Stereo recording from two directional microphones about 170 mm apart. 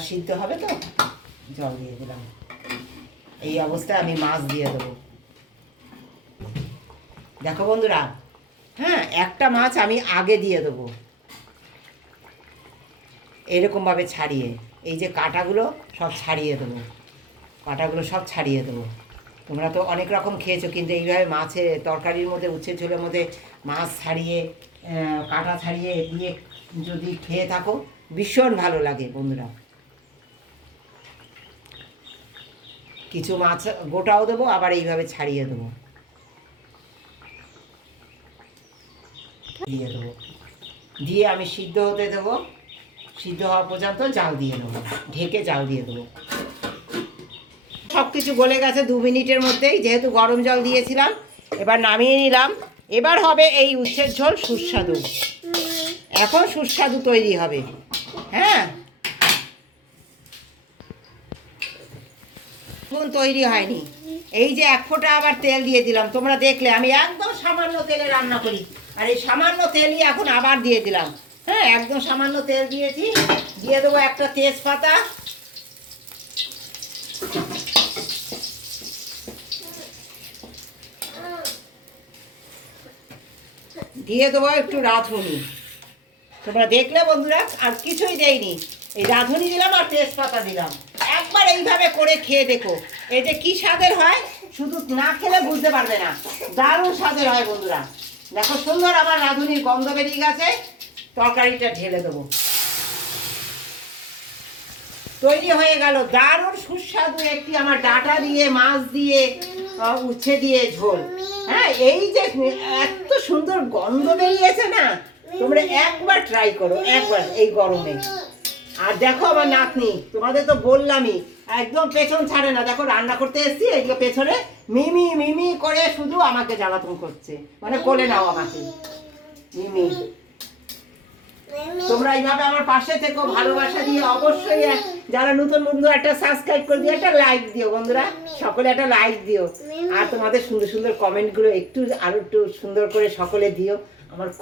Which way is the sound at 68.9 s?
85° right.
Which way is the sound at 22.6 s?
90° right.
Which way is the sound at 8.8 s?
90° right.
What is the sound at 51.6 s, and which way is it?
Speech, 35° right (ahead or behind).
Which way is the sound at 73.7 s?
90° right.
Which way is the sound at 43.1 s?
90° right.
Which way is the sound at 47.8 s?
65° right (ahead or behind).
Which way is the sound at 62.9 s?
65° right (ahead or behind).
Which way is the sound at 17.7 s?
75° right (ahead or behind).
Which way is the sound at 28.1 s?
90° right.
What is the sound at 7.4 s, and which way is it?
Speech, 75° right (ahead or behind).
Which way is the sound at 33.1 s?
80° right.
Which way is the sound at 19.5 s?
65° right (ahead or behind).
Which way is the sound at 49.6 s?
90° right.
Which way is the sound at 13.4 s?
90° right.